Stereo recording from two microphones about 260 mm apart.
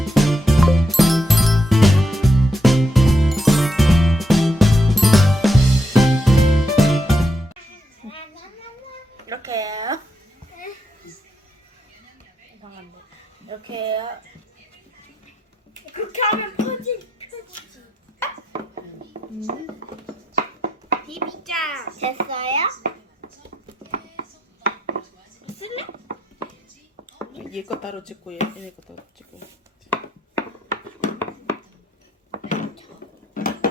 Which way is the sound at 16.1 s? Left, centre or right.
Left.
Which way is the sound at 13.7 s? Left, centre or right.
Centre.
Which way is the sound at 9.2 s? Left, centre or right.
Centre.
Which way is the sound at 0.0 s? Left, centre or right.
Centre.